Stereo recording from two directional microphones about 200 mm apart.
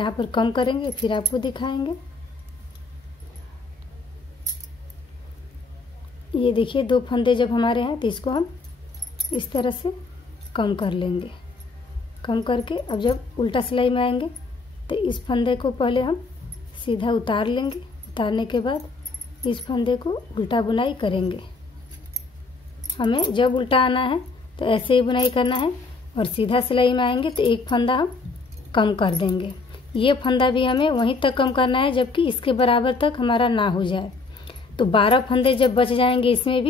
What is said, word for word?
यहाँ पर कम करेंगे फिर आपको दिखाएंगे। ये देखिए दो फंदे जब हमारे हैं तो इसको हम इस तरह से कम कर लेंगे। कम करके अब जब उल्टा सिलाई में आएंगे तो इस फंदे को पहले हम सीधा उतार लेंगे। उतारने के बाद इस फंदे को उल्टा बुनाई करेंगे। हमें जब उल्टा आना है तो ऐसे ही बुनाई करना है और सीधा सिलाई में आएंगे तो एक फंदा हम कम कर देंगे। ये फंदा भी हमें वहीं तक कम करना है जबकि इसके बराबर तक हमारा ना हो जाए। तो बारह फंदे जब बच जाएंगे इसमें भी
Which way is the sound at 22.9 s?
25° left (ahead or behind).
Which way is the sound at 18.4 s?
25° left (ahead or behind).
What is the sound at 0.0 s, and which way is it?
A woman's voice, 25° left (ahead or behind).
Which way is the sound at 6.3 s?
25° left (ahead or behind).